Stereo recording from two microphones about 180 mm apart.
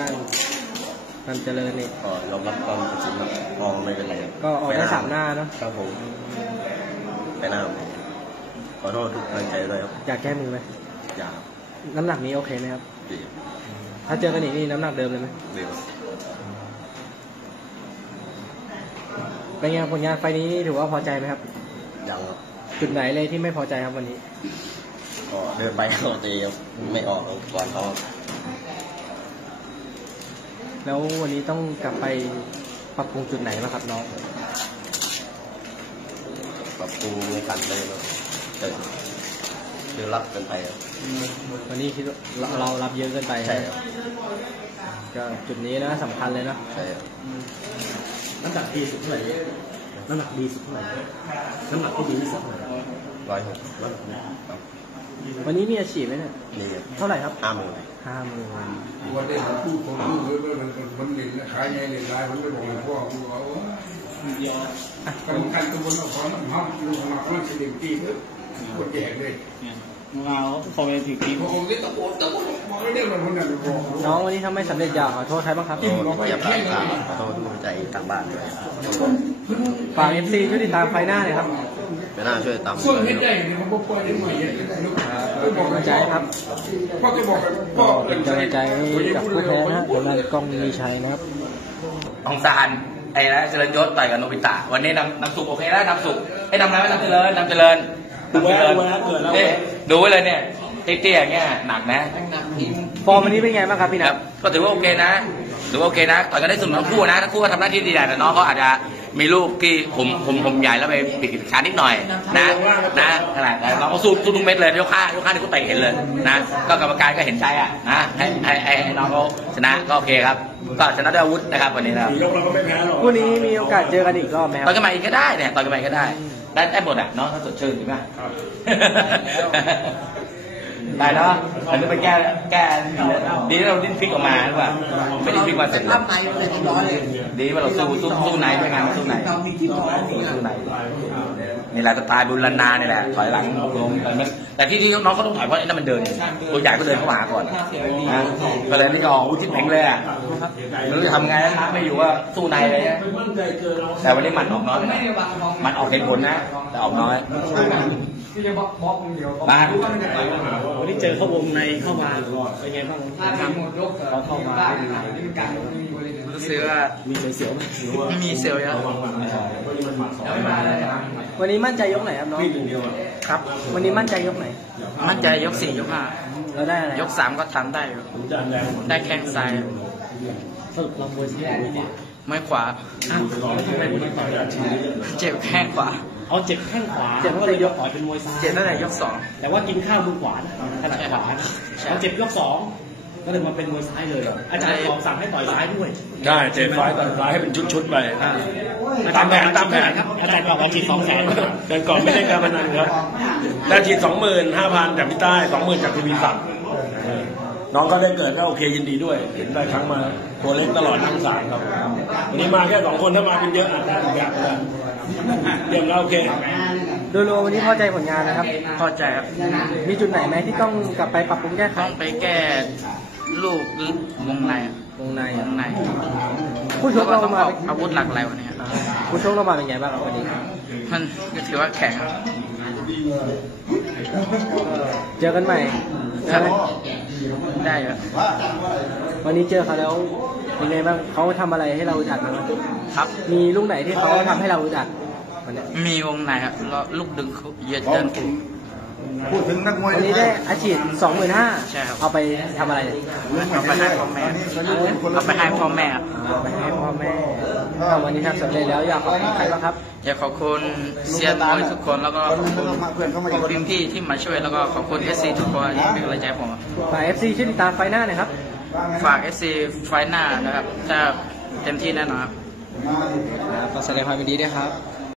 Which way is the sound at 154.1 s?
20° left (ahead or behind).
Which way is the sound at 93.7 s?
10° left (ahead or behind).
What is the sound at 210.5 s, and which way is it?
A man's voice, 30° left (ahead or behind).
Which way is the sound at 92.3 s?
15° left (ahead or behind).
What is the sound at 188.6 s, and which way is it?
Speech, 10° right (ahead or behind).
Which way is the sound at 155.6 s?
15° left (ahead or behind).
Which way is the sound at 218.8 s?
10° right (ahead or behind).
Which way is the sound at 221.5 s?
10° right (ahead or behind).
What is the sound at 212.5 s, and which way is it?
A man's voice, 35° left (ahead or behind).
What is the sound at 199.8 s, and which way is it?
A man's voice, 55° left (ahead or behind).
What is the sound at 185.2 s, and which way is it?
A man's voice, 5° right (ahead or behind).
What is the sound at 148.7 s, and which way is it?
A man's voice, 20° left (ahead or behind).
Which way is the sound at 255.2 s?
5° right (ahead or behind).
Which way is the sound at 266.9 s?
Centre (ahead or behind).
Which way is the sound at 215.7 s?
45° left (ahead or behind).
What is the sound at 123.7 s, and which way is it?
A man's voice, centre (ahead or behind).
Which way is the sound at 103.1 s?
Centre (ahead or behind).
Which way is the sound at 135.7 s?
20° right (ahead or behind).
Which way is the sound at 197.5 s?
Centre (ahead or behind).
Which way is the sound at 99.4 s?
Centre (ahead or behind).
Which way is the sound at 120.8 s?
10° left (ahead or behind).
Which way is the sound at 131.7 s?
10° left (ahead or behind).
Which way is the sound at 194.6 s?
Centre (ahead or behind).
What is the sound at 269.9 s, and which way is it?
A man's voice, 10° right (ahead or behind).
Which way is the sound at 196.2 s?
10° right (ahead or behind).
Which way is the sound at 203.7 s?
Centre (ahead or behind).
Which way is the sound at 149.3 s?
10° left (ahead or behind).